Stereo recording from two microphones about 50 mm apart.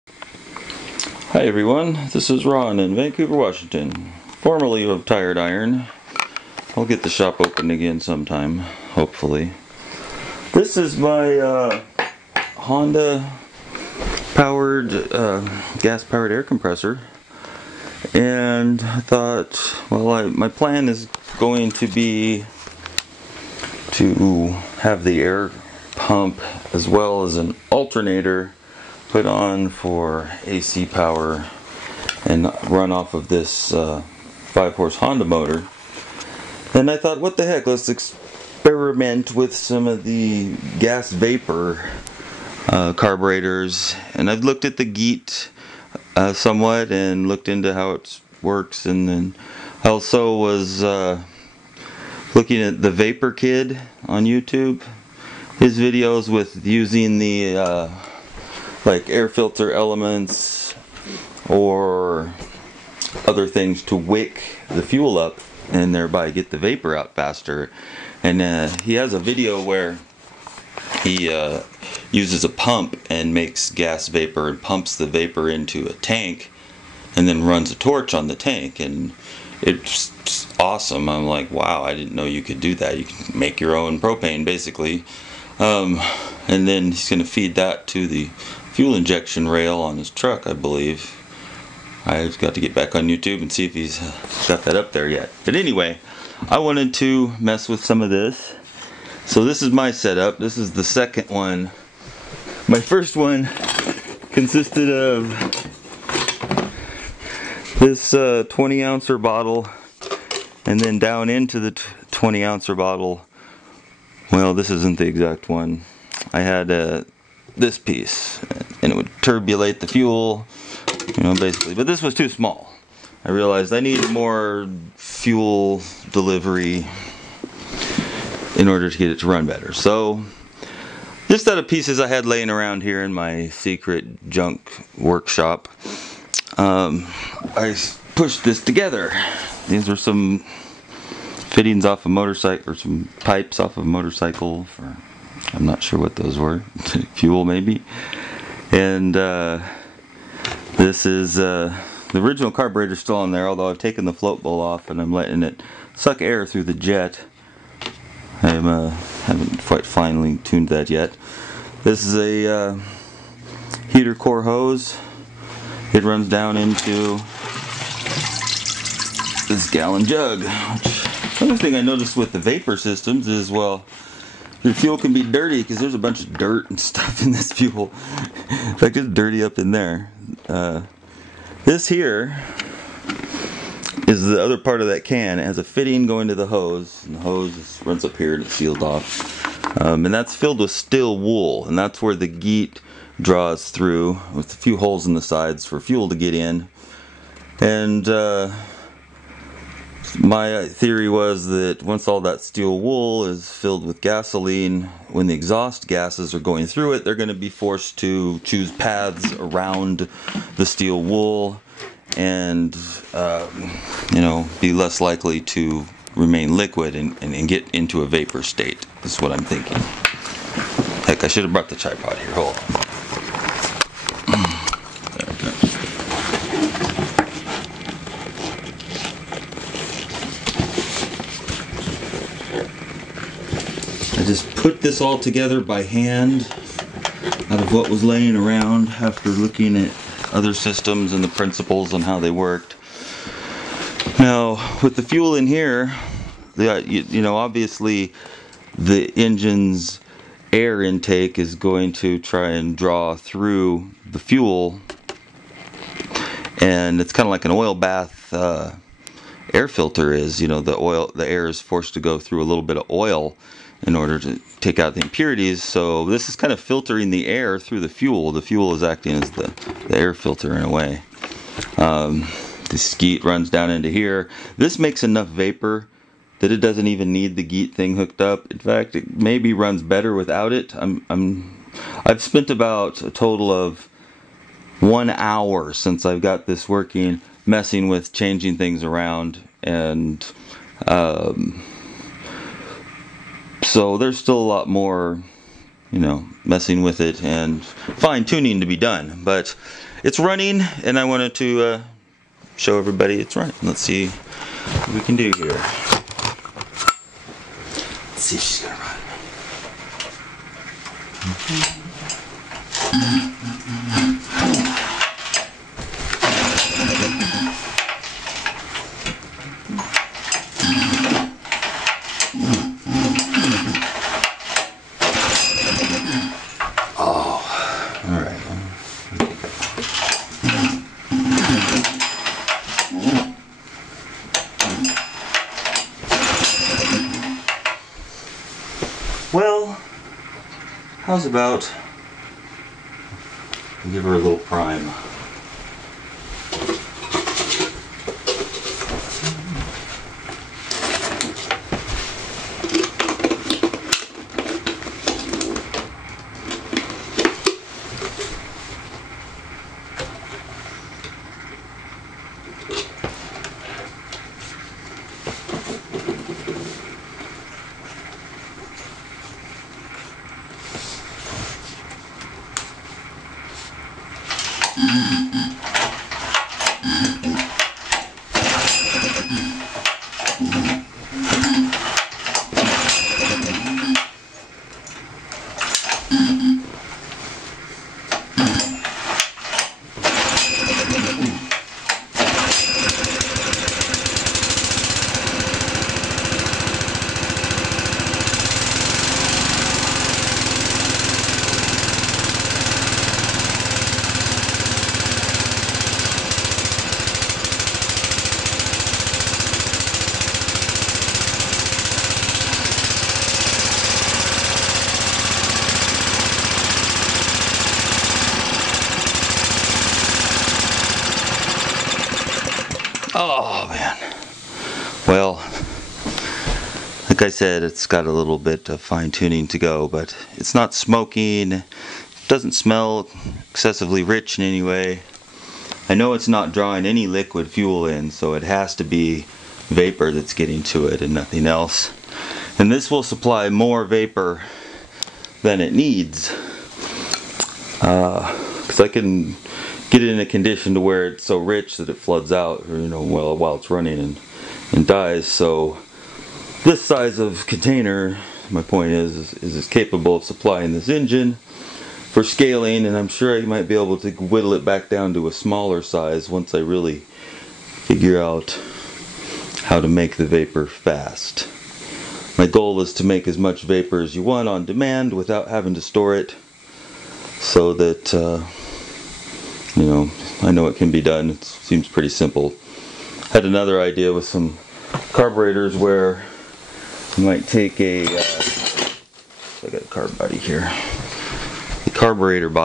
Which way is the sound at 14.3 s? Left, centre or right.
Right.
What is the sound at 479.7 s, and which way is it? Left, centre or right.
Speech, centre.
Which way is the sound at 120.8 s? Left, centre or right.
Centre.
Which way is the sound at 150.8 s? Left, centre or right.
Right.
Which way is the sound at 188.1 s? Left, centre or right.
Right.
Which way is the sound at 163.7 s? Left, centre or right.
Right.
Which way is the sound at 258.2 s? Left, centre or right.
Centre.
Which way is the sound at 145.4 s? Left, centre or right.
Right.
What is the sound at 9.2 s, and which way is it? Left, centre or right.
Speech, centre.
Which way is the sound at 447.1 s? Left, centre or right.
Right.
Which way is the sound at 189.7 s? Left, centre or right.
Right.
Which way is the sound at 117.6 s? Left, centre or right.
Left.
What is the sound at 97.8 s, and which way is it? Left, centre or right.
Speech, right.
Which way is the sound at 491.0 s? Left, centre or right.
Centre.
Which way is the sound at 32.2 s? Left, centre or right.
Right.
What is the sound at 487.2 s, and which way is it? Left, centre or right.
Speech, left.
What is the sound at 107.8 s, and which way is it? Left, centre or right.
Speech, left.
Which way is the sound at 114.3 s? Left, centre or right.
Left.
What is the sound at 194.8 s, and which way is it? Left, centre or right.
Speech, right.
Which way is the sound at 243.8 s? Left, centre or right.
Centre.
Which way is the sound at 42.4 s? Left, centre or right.
Right.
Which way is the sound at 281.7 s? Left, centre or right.
Left.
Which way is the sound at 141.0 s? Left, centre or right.
Centre.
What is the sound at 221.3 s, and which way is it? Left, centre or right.
Speech, right.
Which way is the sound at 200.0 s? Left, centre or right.
Right.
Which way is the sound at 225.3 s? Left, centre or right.
Centre.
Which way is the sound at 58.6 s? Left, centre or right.
Right.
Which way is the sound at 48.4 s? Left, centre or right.
Centre.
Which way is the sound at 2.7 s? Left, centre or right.
Right.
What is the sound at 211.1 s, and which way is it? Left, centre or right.
Speech, right.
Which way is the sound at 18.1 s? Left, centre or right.
Right.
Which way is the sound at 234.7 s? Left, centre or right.
Centre.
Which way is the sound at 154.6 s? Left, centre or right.
Right.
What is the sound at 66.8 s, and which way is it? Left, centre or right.
Speech, centre.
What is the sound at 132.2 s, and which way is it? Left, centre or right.
Speech, centre.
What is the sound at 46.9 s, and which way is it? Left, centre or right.
Speech, centre.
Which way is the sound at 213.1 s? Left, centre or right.
Right.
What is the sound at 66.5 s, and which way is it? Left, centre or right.
Speech, right.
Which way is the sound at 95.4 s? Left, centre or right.
Centre.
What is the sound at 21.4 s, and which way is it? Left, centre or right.
Speech, left.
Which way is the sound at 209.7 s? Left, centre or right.
Right.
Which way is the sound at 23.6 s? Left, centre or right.
Left.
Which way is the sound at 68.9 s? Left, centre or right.
Right.